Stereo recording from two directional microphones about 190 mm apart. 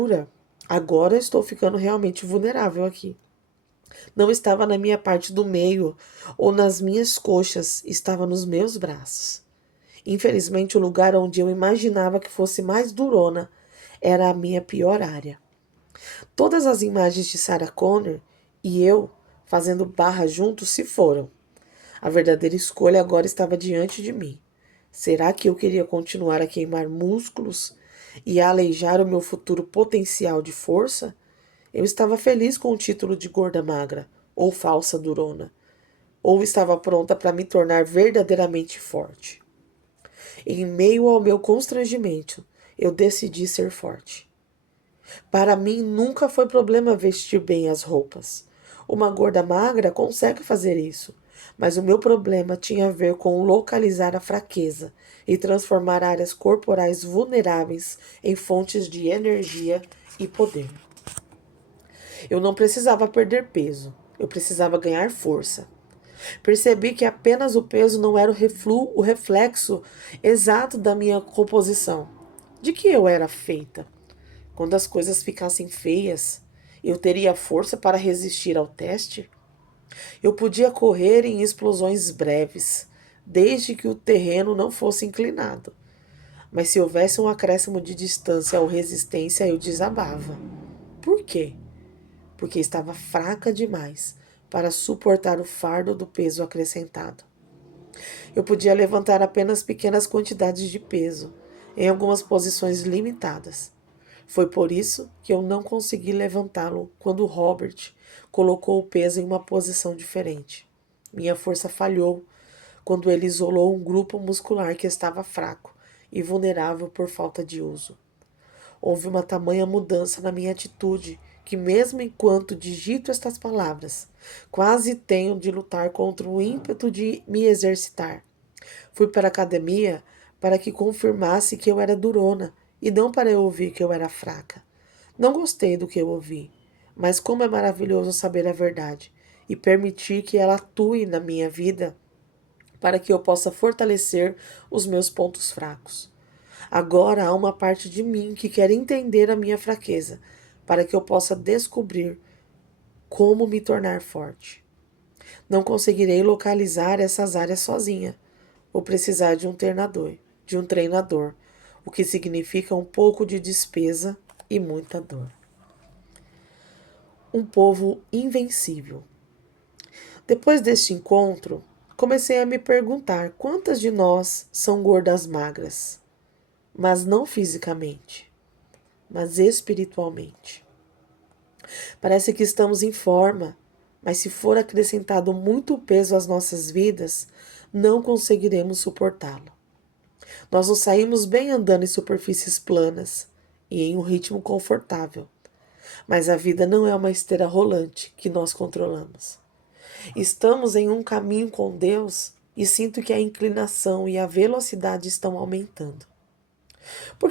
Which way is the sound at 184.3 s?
50° right (ahead or behind).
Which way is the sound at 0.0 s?
50° right (ahead or behind).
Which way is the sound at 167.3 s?
50° right (ahead or behind).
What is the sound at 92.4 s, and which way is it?
Speech, 50° right (ahead or behind).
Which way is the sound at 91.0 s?
50° right (ahead or behind).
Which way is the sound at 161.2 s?
50° right (ahead or behind).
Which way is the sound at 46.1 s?
50° right (ahead or behind).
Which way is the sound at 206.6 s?
45° right (ahead or behind).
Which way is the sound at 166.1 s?
50° right (ahead or behind).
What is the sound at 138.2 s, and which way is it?
Speech, 50° right (ahead or behind).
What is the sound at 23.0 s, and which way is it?
Speech, 50° right (ahead or behind).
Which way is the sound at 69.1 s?
50° right (ahead or behind).